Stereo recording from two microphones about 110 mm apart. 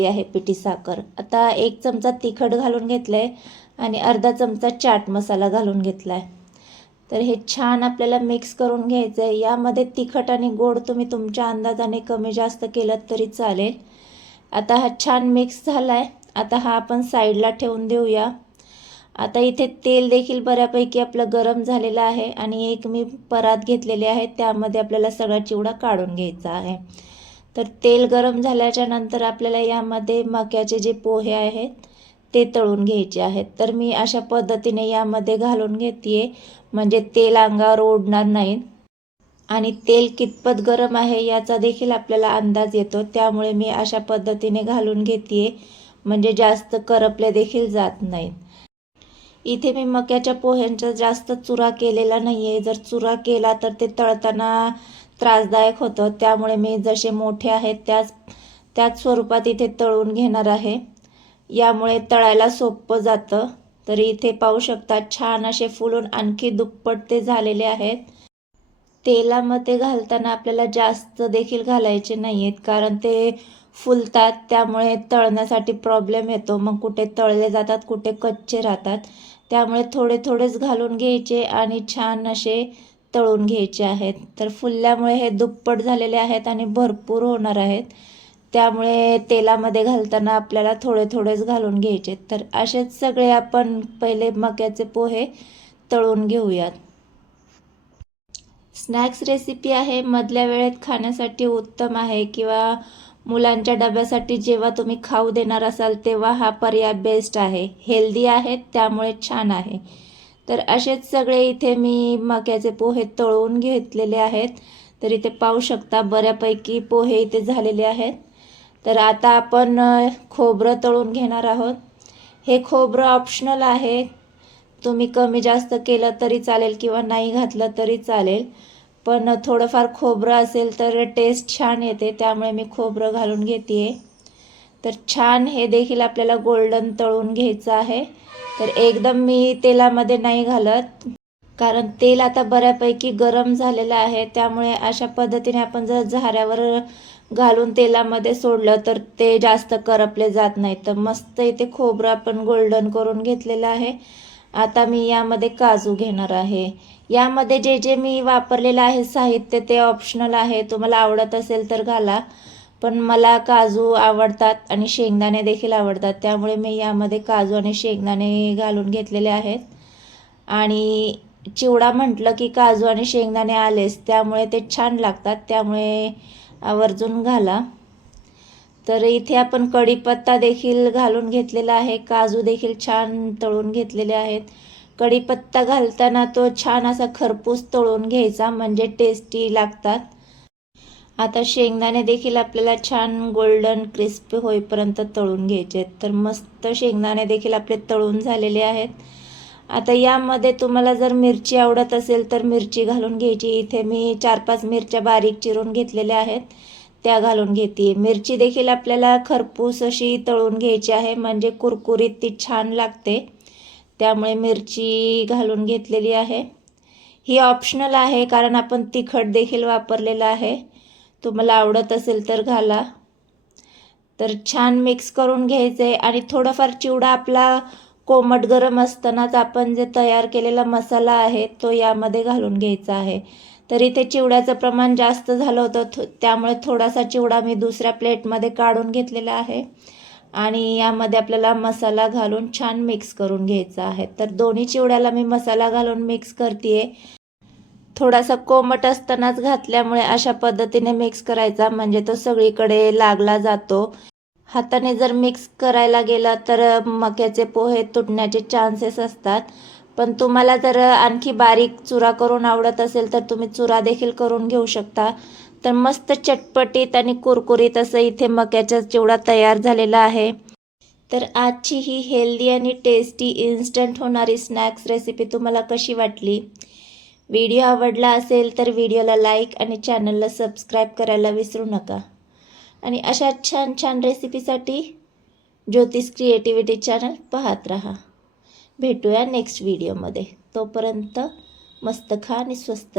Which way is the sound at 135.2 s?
40° right (ahead or behind).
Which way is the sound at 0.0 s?
40° right (ahead or behind).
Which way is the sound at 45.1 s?
35° right (ahead or behind).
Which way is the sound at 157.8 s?
35° right (ahead or behind).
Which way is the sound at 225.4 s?
40° right (ahead or behind).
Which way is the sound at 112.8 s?
35° right (ahead or behind).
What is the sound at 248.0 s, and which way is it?
A woman's voice, 25° right (ahead or behind).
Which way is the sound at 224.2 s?
35° right (ahead or behind).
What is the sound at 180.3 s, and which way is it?
A woman's voice, 35° right (ahead or behind).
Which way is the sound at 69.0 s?
45° right (ahead or behind).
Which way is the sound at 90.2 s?
35° right (ahead or behind).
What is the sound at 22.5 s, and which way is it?
Speech, 35° right (ahead or behind).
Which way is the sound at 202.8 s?
30° right (ahead or behind).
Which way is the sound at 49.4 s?
45° right (ahead or behind).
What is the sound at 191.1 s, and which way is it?
A woman's voice, 35° right (ahead or behind).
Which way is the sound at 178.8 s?
35° right (ahead or behind).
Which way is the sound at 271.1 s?
40° right (ahead or behind).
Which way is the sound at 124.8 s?
35° right (ahead or behind).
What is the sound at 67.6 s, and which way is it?
Speech, 40° right (ahead or behind).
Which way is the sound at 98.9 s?
45° right (ahead or behind).